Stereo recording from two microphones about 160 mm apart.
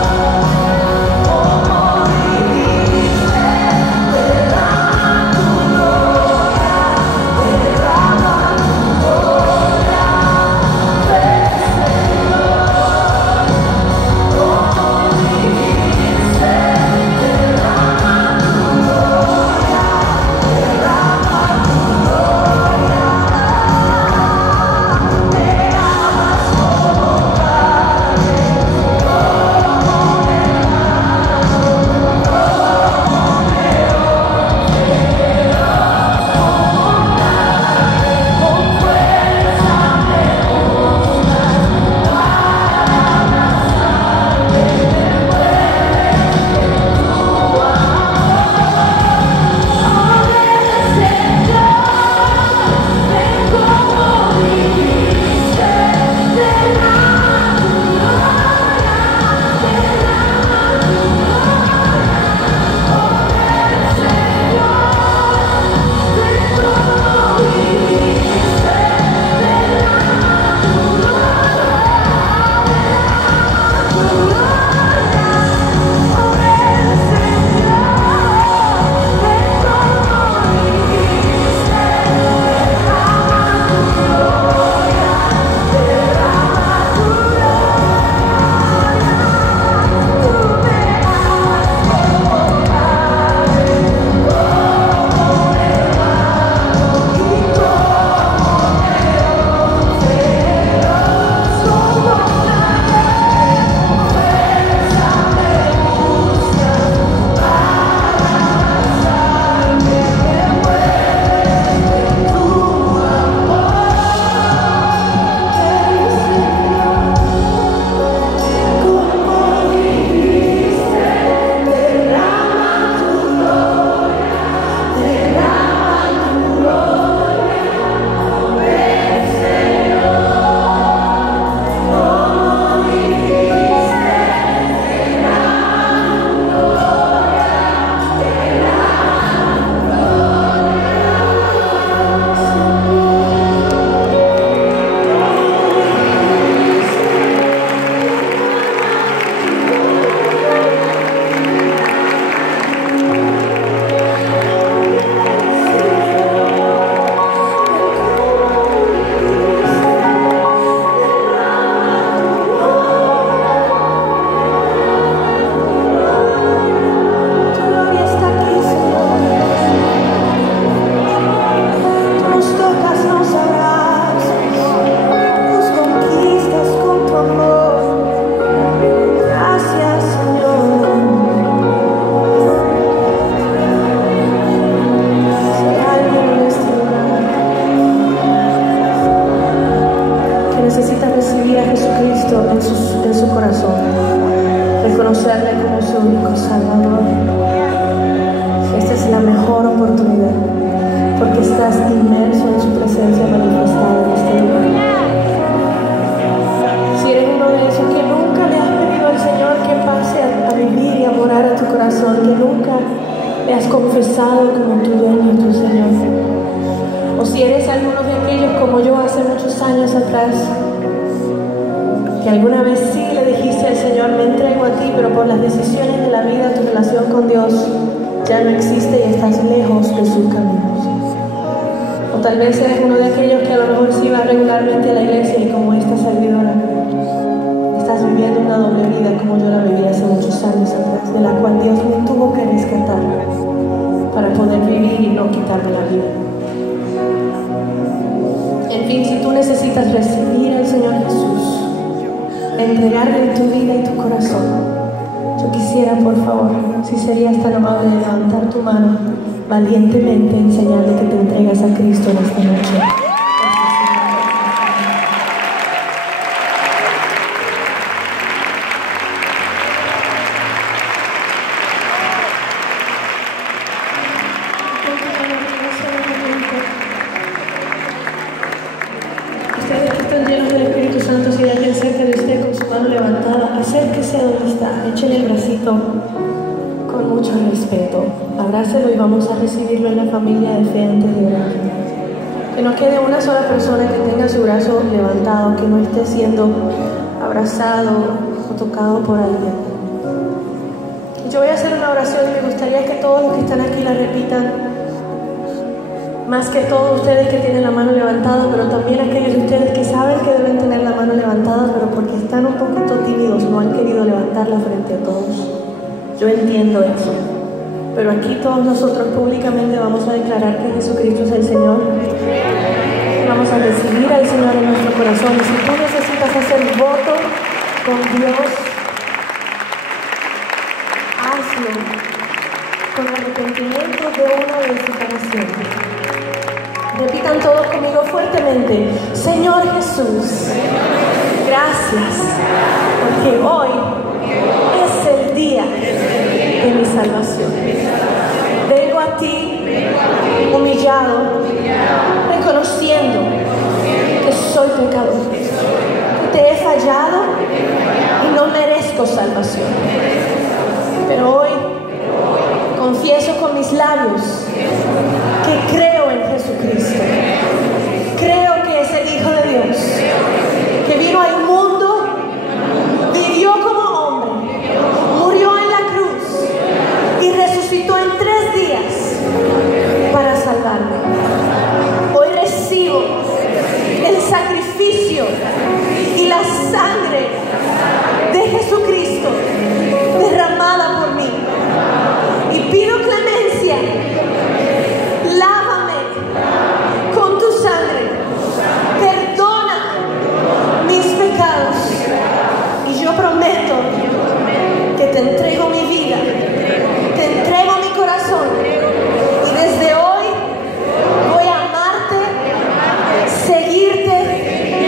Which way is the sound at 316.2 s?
15° left (ahead or behind).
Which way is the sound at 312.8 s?
15° left (ahead or behind).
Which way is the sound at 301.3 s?
20° left (ahead or behind).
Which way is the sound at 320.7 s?
15° left (ahead or behind).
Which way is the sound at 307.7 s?
15° left (ahead or behind).